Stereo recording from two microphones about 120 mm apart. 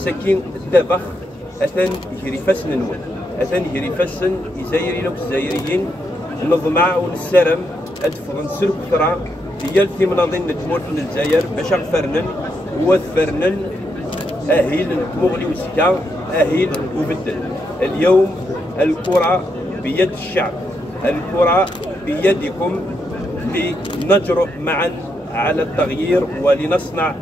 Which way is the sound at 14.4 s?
15° left (ahead or behind).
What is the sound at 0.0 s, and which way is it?
Speech, 15° left (ahead or behind).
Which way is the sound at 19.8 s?
15° left (ahead or behind).